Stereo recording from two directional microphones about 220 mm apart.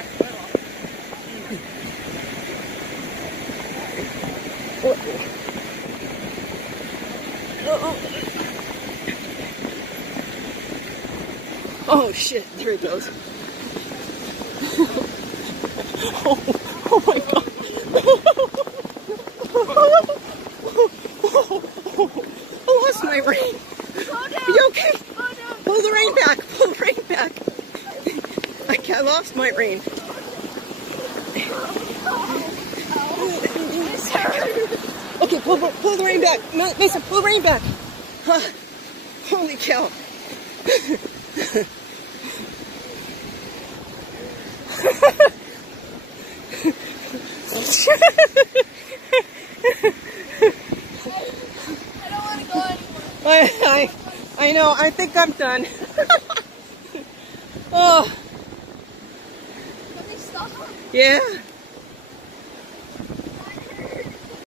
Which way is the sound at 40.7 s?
45° right (ahead or behind).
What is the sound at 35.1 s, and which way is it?
Speech, 25° right (ahead or behind).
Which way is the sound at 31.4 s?
35° right (ahead or behind).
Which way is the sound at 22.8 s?
45° right (ahead or behind).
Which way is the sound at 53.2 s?
30° right (ahead or behind).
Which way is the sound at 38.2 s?
55° right (ahead or behind).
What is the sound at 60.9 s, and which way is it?
Speech, 45° right (ahead or behind).